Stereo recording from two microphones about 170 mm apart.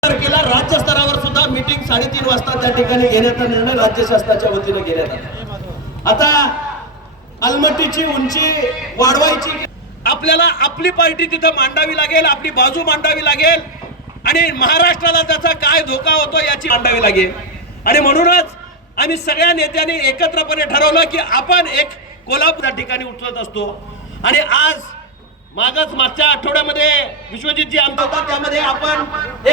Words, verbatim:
तारखेला राज्य स्तरावर सुद्धा मीटिंग साडेतीन वाजता त्या ठिकाणी घेण्याचा निर्णय राज्य शासनाच्या वतीने घेण्यात आला। आता अलमट्टीची उंची वाढवायची, आपल्याला आपली पार्टी तिथं मांडावी लागेल, आपली बाजू मांडावी लागेल आणि महाराष्ट्राला त्याचा काय धोका होतो याची मांडावी लागेल। आणि म्हणूनच आम्ही सगळ्या नेत्यांनी एकत्रपणे ठरवलं की आपण एक कोल्हापूर या ठिकाणी उचलत असतो। आणि आज मागच मागच्या आठवड्यामध्ये विश्वजितजी आमचा होता, त्यामध्ये आपण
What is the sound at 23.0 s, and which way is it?
A man's voice, 90° left.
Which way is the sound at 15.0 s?
55° left (ahead or behind).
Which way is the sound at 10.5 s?
75° left (ahead or behind).